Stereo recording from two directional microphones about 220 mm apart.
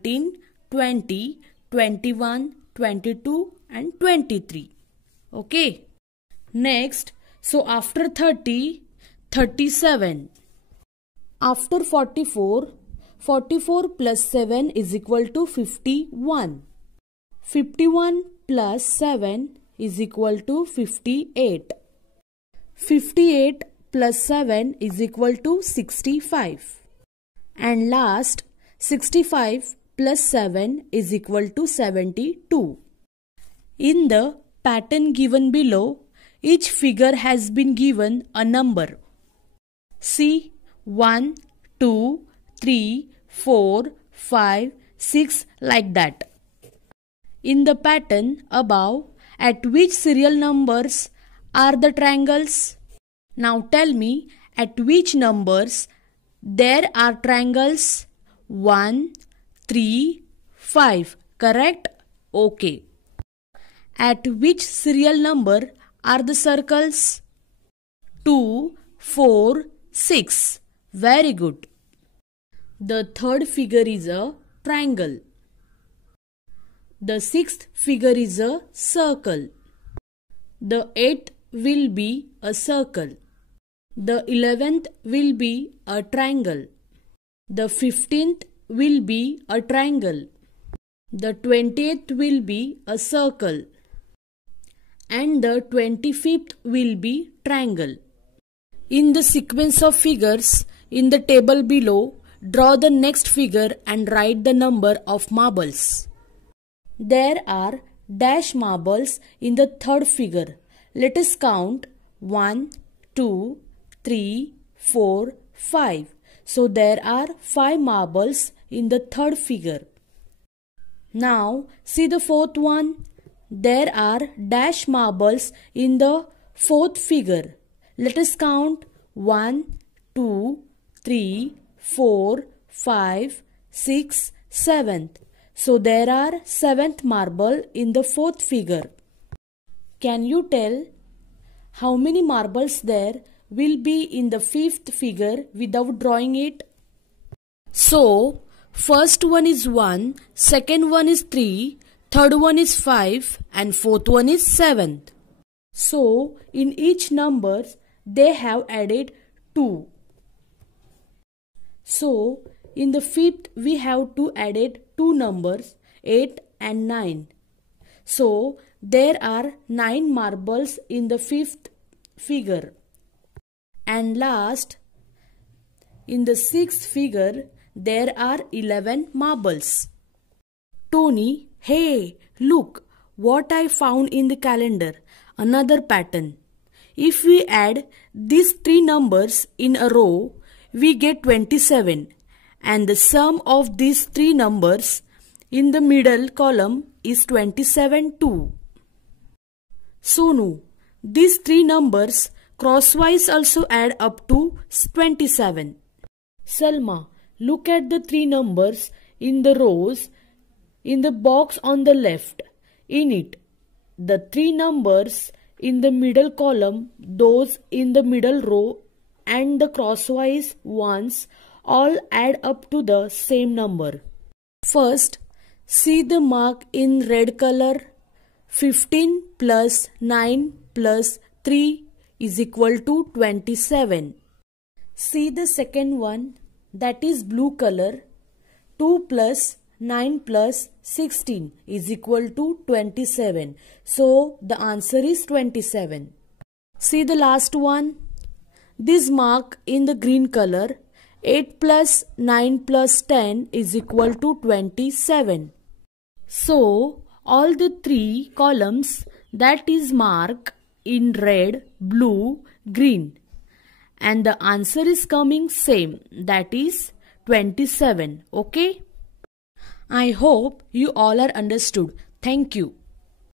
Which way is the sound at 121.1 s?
35° left (ahead or behind).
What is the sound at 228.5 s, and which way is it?
A woman's voice, 30° left (ahead or behind).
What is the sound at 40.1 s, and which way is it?
A woman's voice, 35° left (ahead or behind).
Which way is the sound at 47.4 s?
35° left (ahead or behind).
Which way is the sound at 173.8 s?
40° left (ahead or behind).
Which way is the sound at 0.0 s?
45° left (ahead or behind).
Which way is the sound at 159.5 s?
35° left (ahead or behind).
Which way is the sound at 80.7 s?
35° left (ahead or behind).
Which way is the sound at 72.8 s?
30° left (ahead or behind).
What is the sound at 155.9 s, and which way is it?
A woman's voice, 35° left (ahead or behind).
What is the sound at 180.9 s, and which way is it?
A woman's voice, 45° left (ahead or behind).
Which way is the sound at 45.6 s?
35° left (ahead or behind).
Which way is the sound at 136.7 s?
35° left (ahead or behind).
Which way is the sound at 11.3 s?
25° left (ahead or behind).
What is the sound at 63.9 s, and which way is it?
A woman's voice, 40° left (ahead or behind).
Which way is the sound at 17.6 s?
30° left (ahead or behind).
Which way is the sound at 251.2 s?
30° left (ahead or behind).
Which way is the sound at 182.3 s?
45° left (ahead or behind).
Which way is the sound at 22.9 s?
35° left (ahead or behind).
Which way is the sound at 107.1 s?
35° left (ahead or behind).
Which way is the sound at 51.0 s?
45° left (ahead or behind).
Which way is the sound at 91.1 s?
35° left (ahead or behind).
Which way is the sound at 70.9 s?
45° left (ahead or behind).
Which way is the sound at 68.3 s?
45° left (ahead or behind).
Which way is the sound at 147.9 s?
45° left (ahead or behind).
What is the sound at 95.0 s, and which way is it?
A woman's voice, 35° left (ahead or behind).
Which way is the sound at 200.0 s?
45° left (ahead or behind).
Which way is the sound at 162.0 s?
35° left (ahead or behind).